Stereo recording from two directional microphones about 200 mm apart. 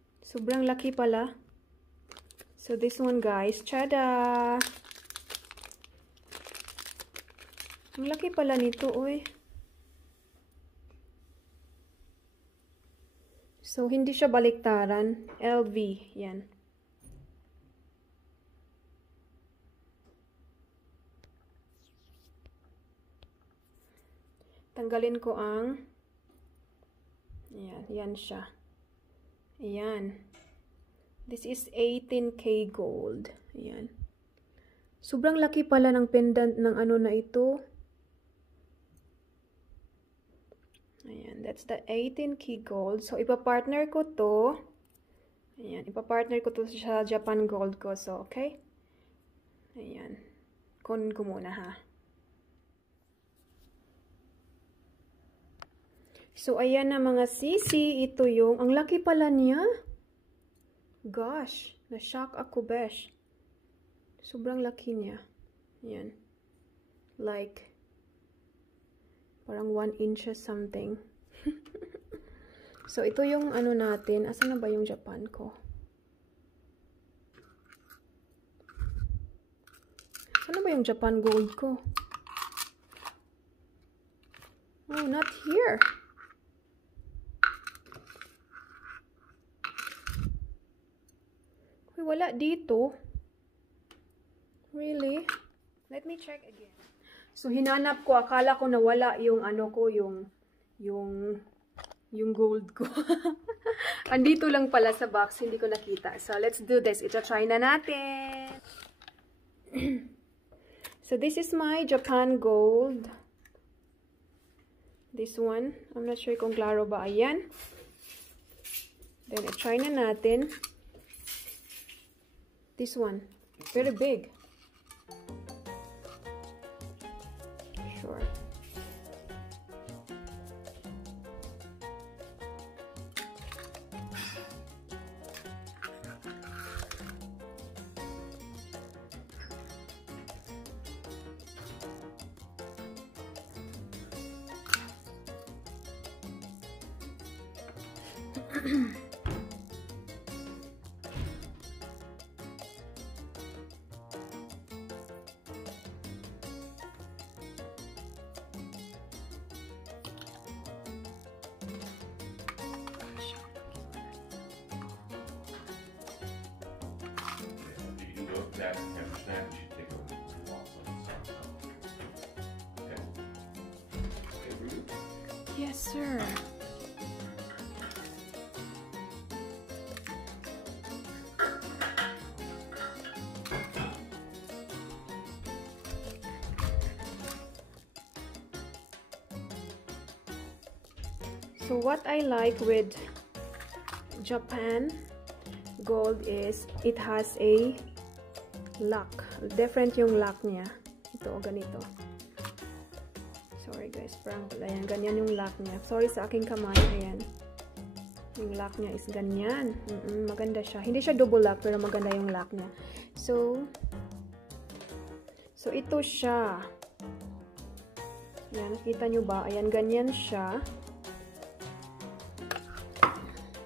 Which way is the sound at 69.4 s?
15° right (ahead or behind).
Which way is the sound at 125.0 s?
Centre (ahead or behind).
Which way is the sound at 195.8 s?
10° right (ahead or behind).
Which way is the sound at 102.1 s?
Centre (ahead or behind).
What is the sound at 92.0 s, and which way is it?
Speech, 5° right (ahead or behind).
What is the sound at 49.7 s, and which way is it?
Speech, 5° right (ahead or behind).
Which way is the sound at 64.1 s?
15° right (ahead or behind).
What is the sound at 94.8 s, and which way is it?
A woman's voice, 20° right (ahead or behind).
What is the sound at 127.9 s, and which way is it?
Music, 15° right (ahead or behind).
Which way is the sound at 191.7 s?
5° right (ahead or behind).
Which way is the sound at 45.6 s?
5° right (ahead or behind).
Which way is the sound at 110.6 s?
5° right (ahead or behind).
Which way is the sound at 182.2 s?
Centre (ahead or behind).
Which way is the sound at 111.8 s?
15° right (ahead or behind).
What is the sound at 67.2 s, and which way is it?
A woman's voice, 15° right (ahead or behind).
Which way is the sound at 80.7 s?
25° right (ahead or behind).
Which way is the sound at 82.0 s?
5° right (ahead or behind).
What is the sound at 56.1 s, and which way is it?
Speech, 20° right (ahead or behind).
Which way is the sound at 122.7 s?
20° right (ahead or behind).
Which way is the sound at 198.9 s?
15° right (ahead or behind).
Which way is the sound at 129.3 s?
Centre (ahead or behind).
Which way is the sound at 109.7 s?
5° right (ahead or behind).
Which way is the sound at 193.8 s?
Centre (ahead or behind).